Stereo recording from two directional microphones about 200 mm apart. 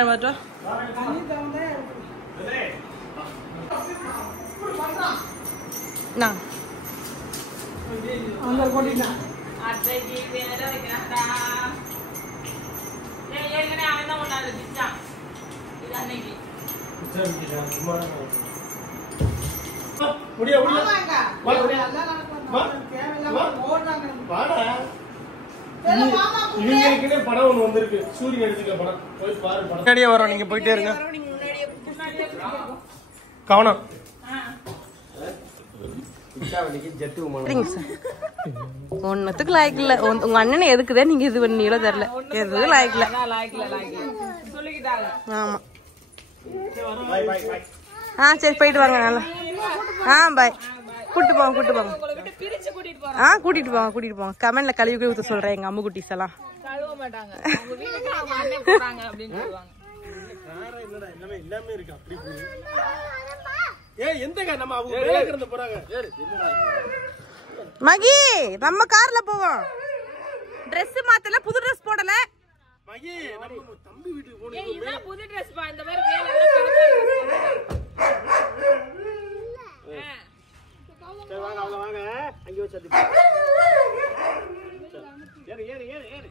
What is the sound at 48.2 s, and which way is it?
Speech, 15° right (ahead or behind).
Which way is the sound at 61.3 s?
Centre (ahead or behind).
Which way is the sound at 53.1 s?
15° right (ahead or behind).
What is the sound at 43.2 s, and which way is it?
A woman's voice, 5° right (ahead or behind).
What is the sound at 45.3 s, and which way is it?
Speech, 20° right (ahead or behind).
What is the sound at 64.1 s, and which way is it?
A woman's voice, 5° right (ahead or behind).